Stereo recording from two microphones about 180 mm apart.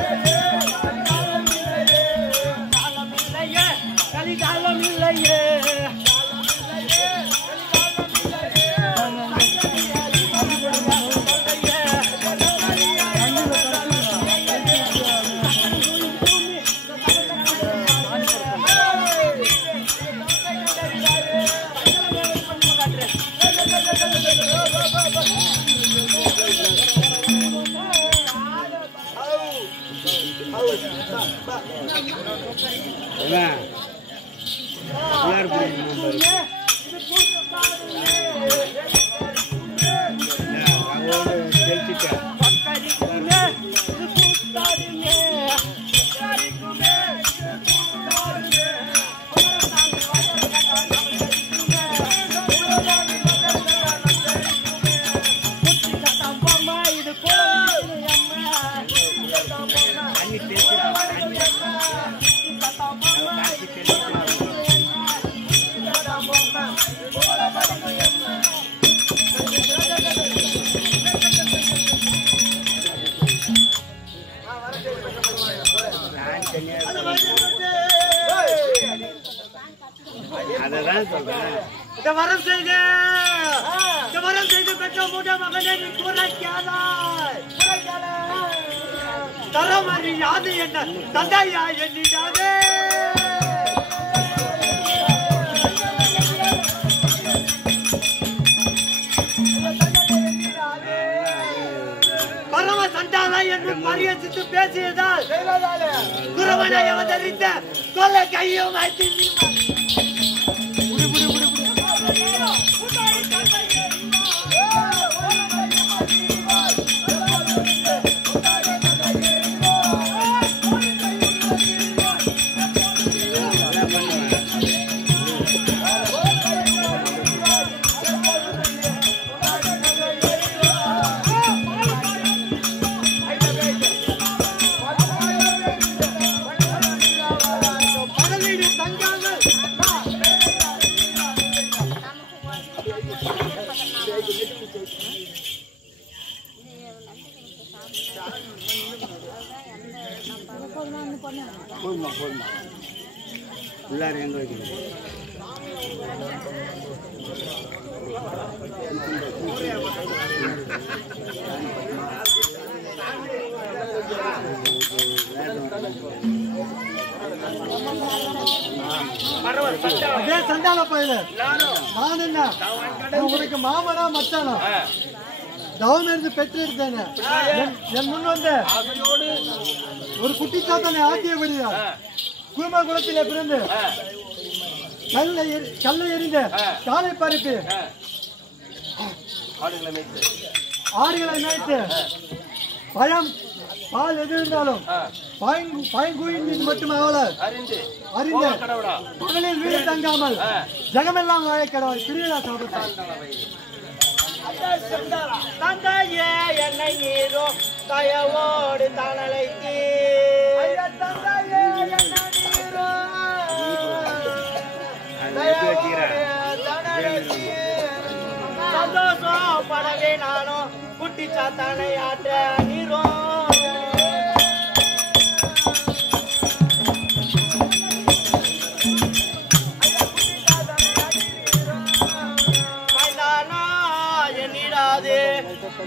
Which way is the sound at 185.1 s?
20° left (ahead or behind).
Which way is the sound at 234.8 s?
5° right (ahead or behind).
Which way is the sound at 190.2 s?
Centre (ahead or behind).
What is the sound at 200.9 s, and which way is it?
Speech, 15° left (ahead or behind).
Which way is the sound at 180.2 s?
25° right (ahead or behind).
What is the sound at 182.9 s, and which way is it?
Speech, 5° left (ahead or behind).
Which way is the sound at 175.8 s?
20° left (ahead or behind).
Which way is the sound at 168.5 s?
Centre (ahead or behind).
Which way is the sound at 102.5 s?
Centre (ahead or behind).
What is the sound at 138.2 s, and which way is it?
Music, centre (ahead or behind).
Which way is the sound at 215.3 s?
5° right (ahead or behind).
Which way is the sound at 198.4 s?
5° right (ahead or behind).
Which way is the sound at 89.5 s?
Centre (ahead or behind).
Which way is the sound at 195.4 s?
5° right (ahead or behind).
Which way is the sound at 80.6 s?
70° left (ahead or behind).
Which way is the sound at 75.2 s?
Centre (ahead or behind).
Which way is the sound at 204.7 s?
5° left (ahead or behind).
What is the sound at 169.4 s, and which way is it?
Speech, 5° right (ahead or behind).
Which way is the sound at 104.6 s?
Centre (ahead or behind).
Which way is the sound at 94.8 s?
Centre (ahead or behind).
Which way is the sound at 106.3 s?
Centre (ahead or behind).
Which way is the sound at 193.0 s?
15° left (ahead or behind).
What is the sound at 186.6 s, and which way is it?
Speech, centre (ahead or behind).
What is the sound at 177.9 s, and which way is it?
Speech, centre (ahead or behind).